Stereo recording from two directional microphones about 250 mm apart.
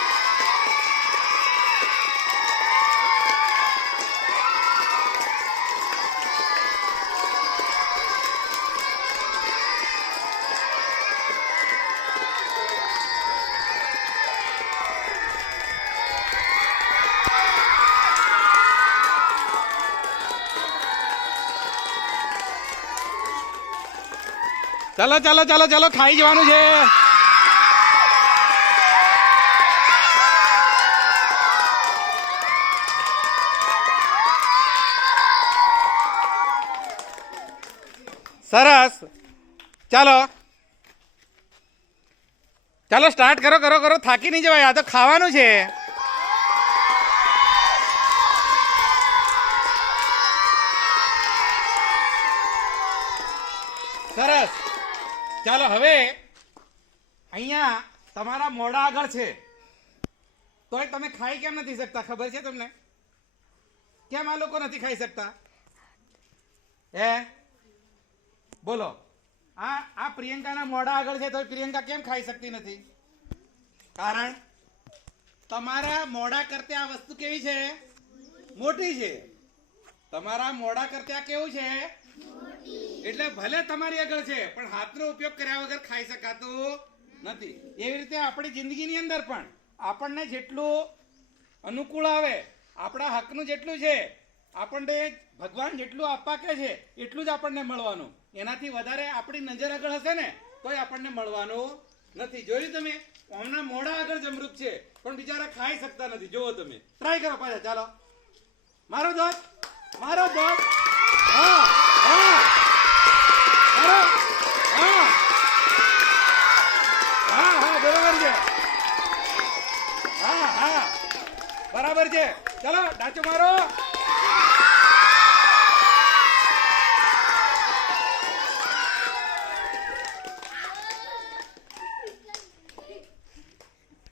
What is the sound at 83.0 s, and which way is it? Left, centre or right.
A man's voice, left.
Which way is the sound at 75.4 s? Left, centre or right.
Centre.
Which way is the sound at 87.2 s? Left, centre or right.
Centre.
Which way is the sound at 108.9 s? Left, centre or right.
Centre.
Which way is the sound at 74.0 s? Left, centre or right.
Centre.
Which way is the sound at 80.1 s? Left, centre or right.
Right.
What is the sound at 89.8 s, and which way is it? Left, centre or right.
Speech, centre.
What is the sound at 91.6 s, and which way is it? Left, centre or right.
A man's voice, right.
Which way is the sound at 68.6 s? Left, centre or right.
Centre.